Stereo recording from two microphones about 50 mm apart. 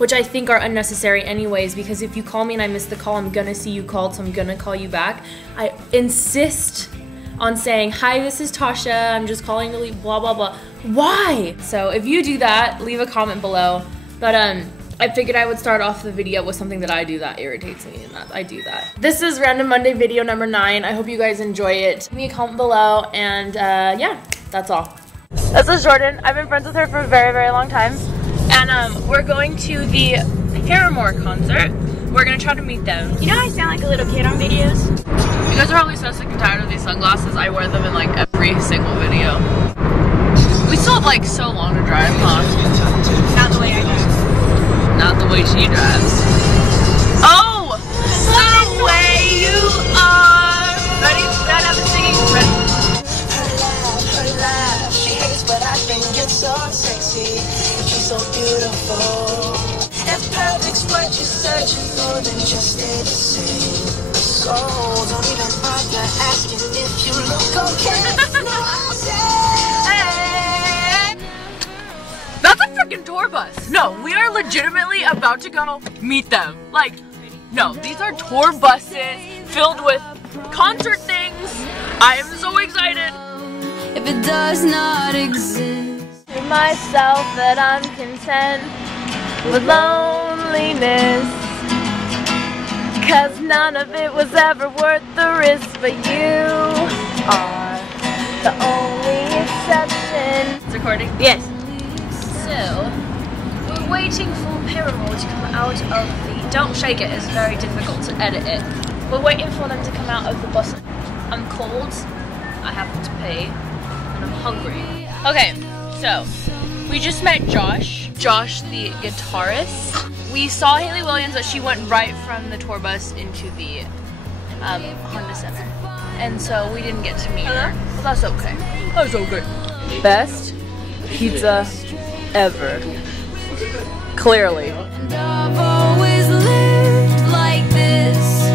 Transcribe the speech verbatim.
which I think are unnecessary anyways, because if you call me and I miss the call, I'm gonna see you called, so I'm gonna call you back. I insist on saying, hi, this is Tasha, I'm just calling to leave blah, blah, blah. Why? So if you do that, leave a comment below. But um, I figured I would start off the video with something that I do that irritates me, and that I do that. This is Random Monday video number nine. I hope you guys enjoy it. Leave me a comment below, and uh, yeah, that's all. This is Jordan. I've been friends with her for a very, very long time. And um, we're going to the Paramore concert. We're gonna try to meet them. You know I sound like a little kid on videos? You guys are probably so sick and tired of these sunglasses. I wear them in like every single video. We still have like so long to drive, huh? Not the way I drive. Not the way she drives. Oh! The way you are! Ready? Gotta have the singing. Ready? She hates, but I think it's so sexy. She's so beautiful. If perfect's what you're searching for, then just stay the same. So don't even bother asking if you look okay. No, I'll say. That's a freaking tour bus. No, we are legitimately about to go meet them. Like, no, these are tour buses filled with concert things. I am so excited. If it does not exist, to myself that I'm content with loneliness, cause none of it was ever worth the risk, but you are the only exception. It's recording? Yes. So, we're waiting for Paramore to come out of the... Don't shake it, it's very difficult to edit it. We're waiting for them to come out of the bus. I'm cold, I have to pee, and I'm hungry. Okay, so, we just met Josh. Josh, the guitarist. We saw Hayley Williams, but she went right from the tour bus into the um, Honda Center. And so we didn't get to meet her. But that's okay. That's okay. Best pizza ever. Clearly.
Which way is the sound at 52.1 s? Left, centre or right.
Left.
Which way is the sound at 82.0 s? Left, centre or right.
Centre.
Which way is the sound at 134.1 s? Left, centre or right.
Right.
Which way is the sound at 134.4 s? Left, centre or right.
Centre.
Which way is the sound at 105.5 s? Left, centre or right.
Centre.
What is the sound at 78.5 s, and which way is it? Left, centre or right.
Music, centre.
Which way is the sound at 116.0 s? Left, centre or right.
Centre.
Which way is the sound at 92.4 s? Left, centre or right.
Centre.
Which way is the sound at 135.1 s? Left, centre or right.
Centre.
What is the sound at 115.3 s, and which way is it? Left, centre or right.
Speech, centre.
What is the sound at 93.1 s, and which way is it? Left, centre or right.
Speech, centre.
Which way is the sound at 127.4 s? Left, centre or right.
Centre.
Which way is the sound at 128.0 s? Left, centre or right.
Centre.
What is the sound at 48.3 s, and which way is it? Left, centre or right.
Music, right.